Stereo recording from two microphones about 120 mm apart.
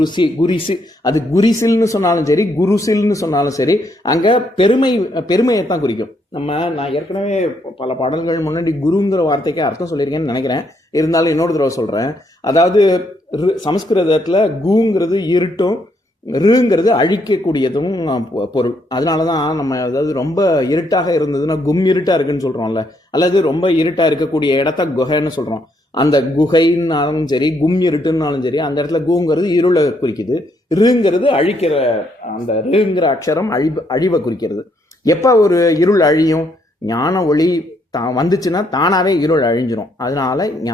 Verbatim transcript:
குருசி குரிசி அது குரிசில்னு சொன்னாலும் சரி குருசில்னு சொன்னாலும் சரி அங்க பெருமை பெருமையை தான் குறிக்கும். நம்ம நான் ஏற்கனவே பல பாடல்கள் முன்னாடி குருங்கிற வார்த்தைக்கு அர்த்தம் சொல்லியிருக்கேன்னு நினைக்கிறேன், இருந்தாலும் இன்னொரு தடவை சொல்றேன். அதாவது சமஸ்கிருதத்துல குங்கிறது இருட்டும் ருங்கிறது அழிக்கக்கூடியதும் பொருள். அதனாலதான் நம்ம அதாவது ரொம்ப இருட்டாக இருந்ததுன்னா கும் இருட்டா இருக்குன்னு சொல்றோம்ல, அல்லது ரொம்ப இருட்டா இருக்கக்கூடிய இடத்த குகைன்னு சொல்றோம். அந்த குகைன்னாலும் சரி கும் இருட்டுன்னாலும் சரி அந்த இடத்துல கூங்கிறது இருளை குறிக்குது, ருங்கிறது அழிக்கிற அந்த ருங்கிற அக்ஷரம் அழி அழிவை குறிக்கிறது. எப்ப ஒரு இருள் அழியும், ஞான ஒளி வந்துச்சுன்னா தானாவே இருள் அழிஞ்சிரும். அதனால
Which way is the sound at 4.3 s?
45° left (ahead or behind).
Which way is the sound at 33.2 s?
25° left (ahead or behind).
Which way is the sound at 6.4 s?
50° left (ahead or behind).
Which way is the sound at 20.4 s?
30° left (ahead or behind).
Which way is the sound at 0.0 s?
40° left (ahead or behind).